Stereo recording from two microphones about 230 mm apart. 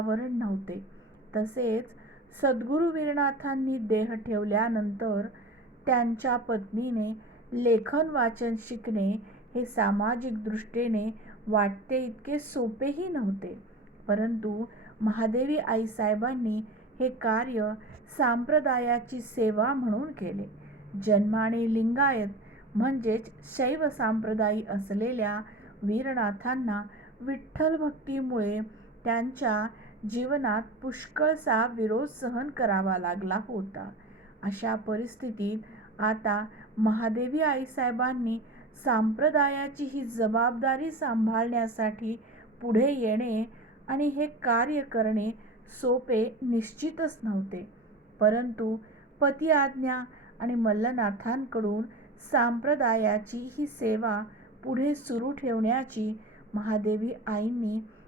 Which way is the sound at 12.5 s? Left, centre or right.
Right.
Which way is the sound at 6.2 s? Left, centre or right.
Right.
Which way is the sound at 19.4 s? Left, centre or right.
Right.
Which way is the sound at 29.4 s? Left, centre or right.
Right.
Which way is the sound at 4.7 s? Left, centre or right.
Right.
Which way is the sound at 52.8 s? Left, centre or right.
Right.